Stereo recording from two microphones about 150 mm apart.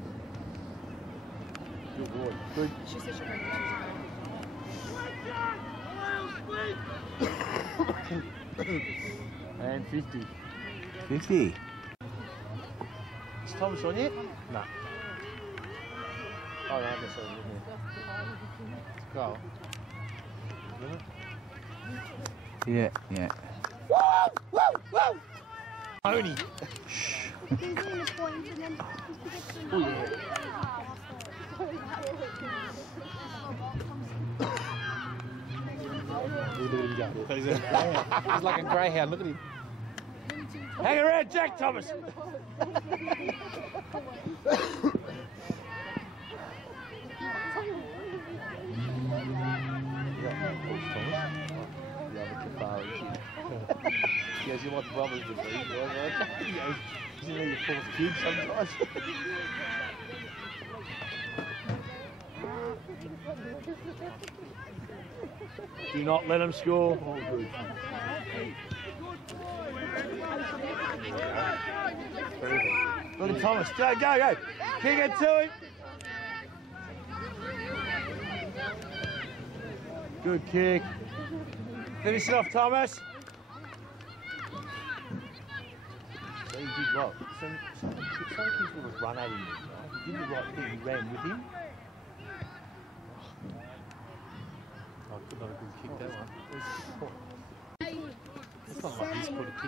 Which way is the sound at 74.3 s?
5° right (ahead or behind).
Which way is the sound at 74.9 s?
30° right (ahead or behind).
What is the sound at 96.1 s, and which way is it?
Speech, centre (ahead or behind).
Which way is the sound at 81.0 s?
Centre (ahead or behind).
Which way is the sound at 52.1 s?
Centre (ahead or behind).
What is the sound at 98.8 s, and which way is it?
Speech, centre (ahead or behind).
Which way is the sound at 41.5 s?
5° right (ahead or behind).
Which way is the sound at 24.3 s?
30° right (ahead or behind).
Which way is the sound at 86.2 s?
Centre (ahead or behind).